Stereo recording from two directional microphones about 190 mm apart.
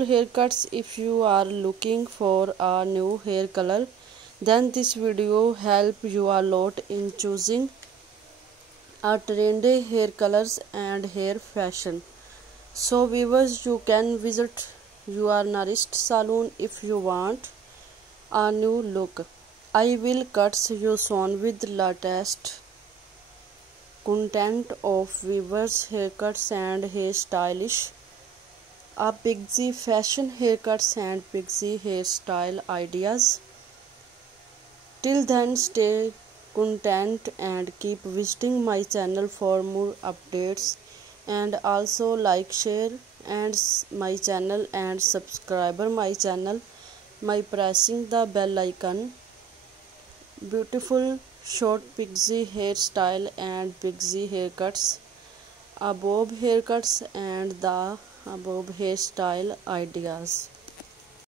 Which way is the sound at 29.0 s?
15° right (ahead or behind).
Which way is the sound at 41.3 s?
20° right (ahead or behind).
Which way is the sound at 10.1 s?
10° left (ahead or behind).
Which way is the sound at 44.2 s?
15° right (ahead or behind).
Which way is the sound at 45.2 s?
15° right (ahead or behind).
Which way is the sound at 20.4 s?
15° right (ahead or behind).